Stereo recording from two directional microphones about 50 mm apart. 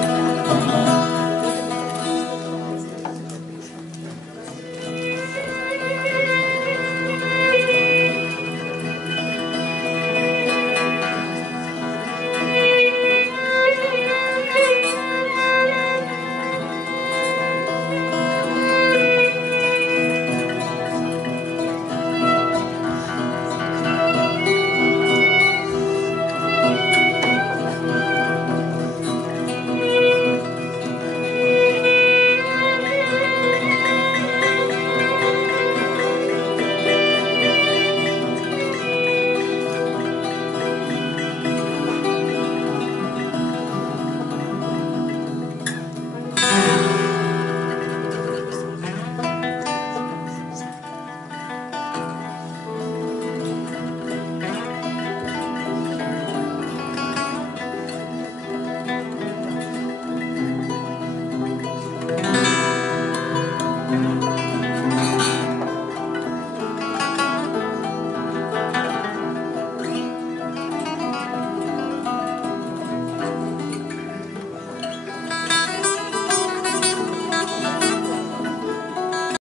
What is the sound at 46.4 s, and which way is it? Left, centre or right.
Music, left.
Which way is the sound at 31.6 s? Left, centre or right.
Centre.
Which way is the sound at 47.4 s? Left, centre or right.
Centre.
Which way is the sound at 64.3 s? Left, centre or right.
Left.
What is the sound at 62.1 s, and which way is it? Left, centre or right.
Music, centre.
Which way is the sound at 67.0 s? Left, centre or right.
Centre.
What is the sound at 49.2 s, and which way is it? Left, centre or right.
Music, centre.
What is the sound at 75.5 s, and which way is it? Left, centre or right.
Music, centre.